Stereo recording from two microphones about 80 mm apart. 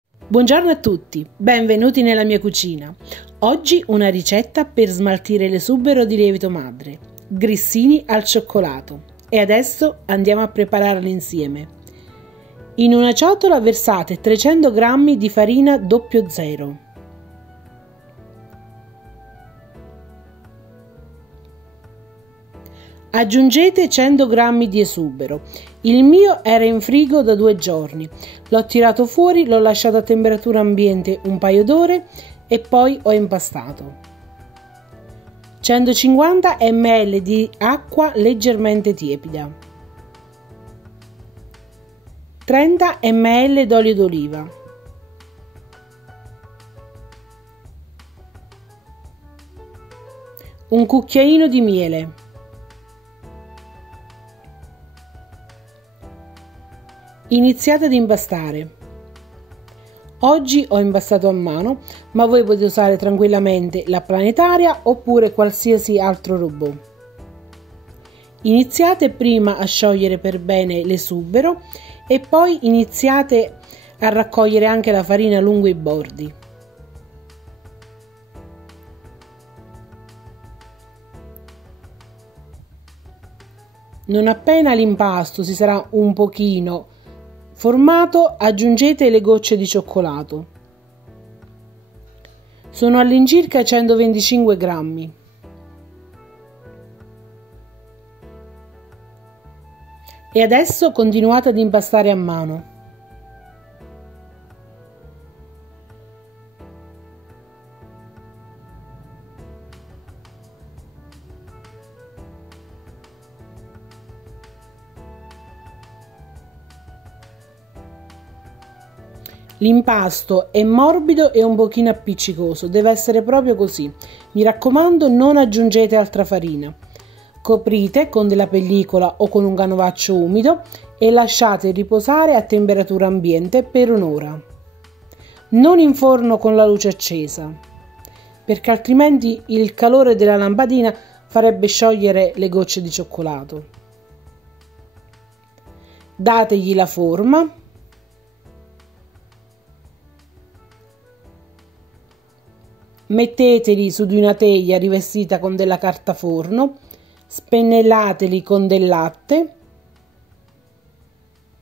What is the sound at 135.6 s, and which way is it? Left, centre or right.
Speech, right.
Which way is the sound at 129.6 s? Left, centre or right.
Right.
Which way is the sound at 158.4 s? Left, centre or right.
Right.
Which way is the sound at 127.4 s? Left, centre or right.
Right.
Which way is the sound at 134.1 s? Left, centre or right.
Right.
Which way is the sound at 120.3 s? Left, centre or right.
Right.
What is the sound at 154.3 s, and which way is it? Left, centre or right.
Speech, right.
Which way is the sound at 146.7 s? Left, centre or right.
Right.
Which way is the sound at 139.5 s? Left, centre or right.
Right.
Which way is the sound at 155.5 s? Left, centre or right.
Right.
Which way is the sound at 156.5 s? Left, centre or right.
Right.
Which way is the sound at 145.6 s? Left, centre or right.
Centre.